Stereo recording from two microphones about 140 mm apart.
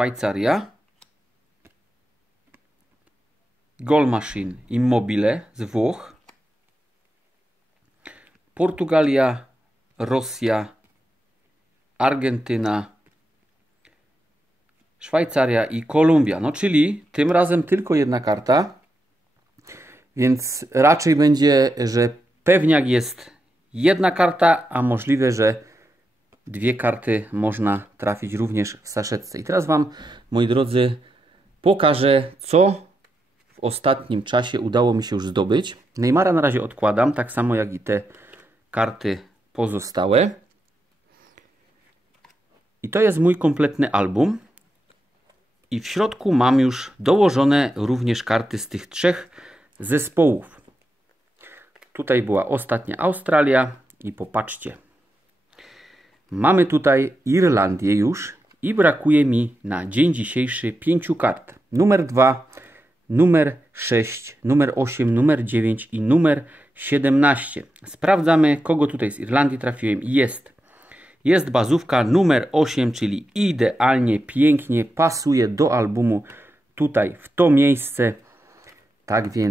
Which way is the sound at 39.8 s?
25° right (ahead or behind).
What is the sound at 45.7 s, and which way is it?
Speech, centre (ahead or behind).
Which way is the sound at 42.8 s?
15° right (ahead or behind).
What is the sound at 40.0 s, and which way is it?
Speech, 50° right (ahead or behind).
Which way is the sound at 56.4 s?
15° right (ahead or behind).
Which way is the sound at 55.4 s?
Centre (ahead or behind).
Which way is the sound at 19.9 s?
20° right (ahead or behind).